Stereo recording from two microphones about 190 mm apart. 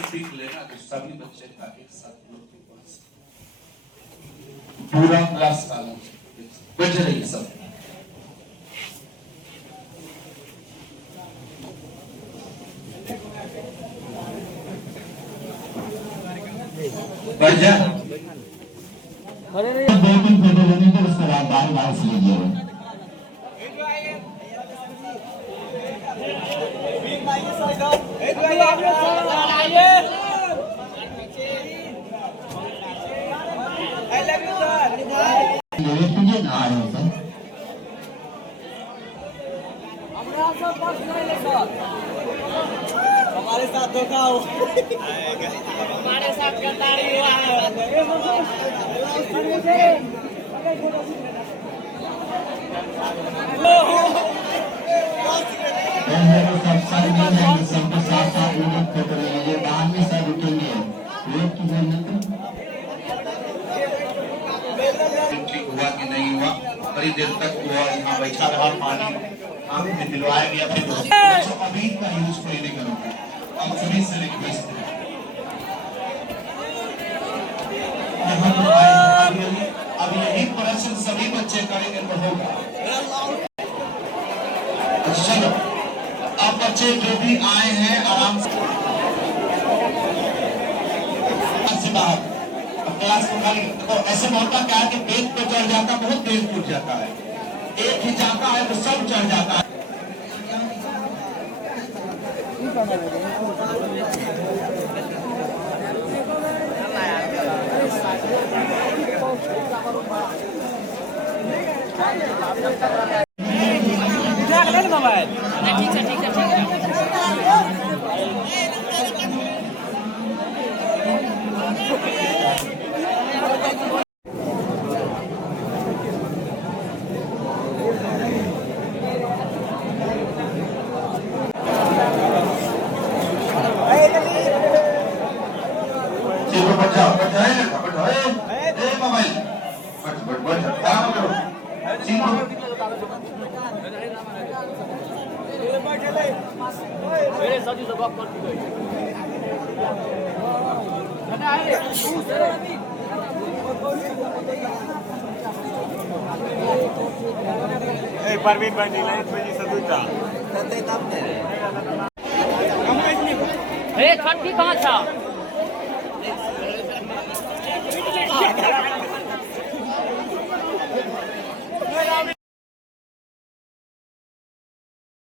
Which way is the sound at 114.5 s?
30° left (ahead or behind).